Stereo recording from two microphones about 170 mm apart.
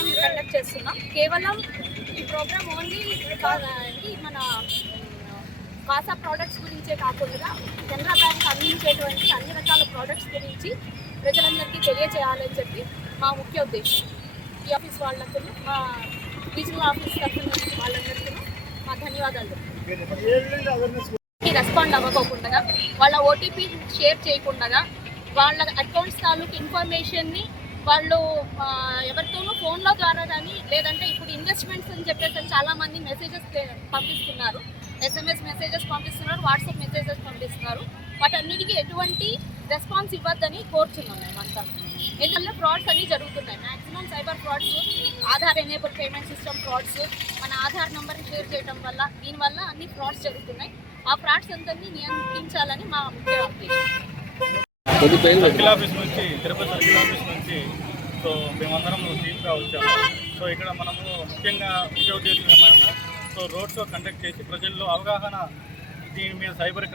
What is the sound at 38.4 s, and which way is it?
Speech, 35° right (ahead or behind).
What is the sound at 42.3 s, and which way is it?
Speech, centre (ahead or behind).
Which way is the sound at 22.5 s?
5° right (ahead or behind).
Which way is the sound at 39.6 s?
5° right (ahead or behind).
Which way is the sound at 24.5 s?
5° right (ahead or behind).